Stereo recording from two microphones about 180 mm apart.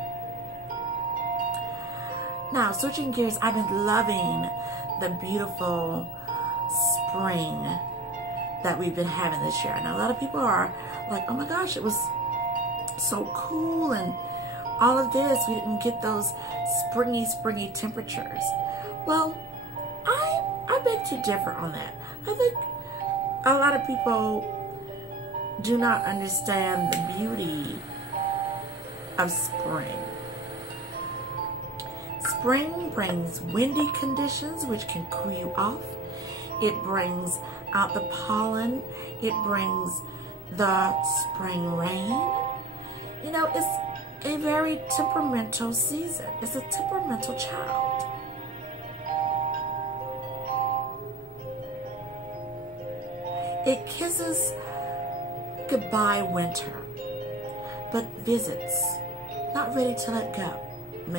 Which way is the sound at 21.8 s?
15° right (ahead or behind).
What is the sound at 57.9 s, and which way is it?
Speech, 20° right (ahead or behind).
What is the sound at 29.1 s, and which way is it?
A woman's voice, 20° right (ahead or behind).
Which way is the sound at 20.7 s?
20° right (ahead or behind).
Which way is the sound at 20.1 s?
15° right (ahead or behind).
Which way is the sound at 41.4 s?
15° right (ahead or behind).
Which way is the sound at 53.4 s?
15° right (ahead or behind).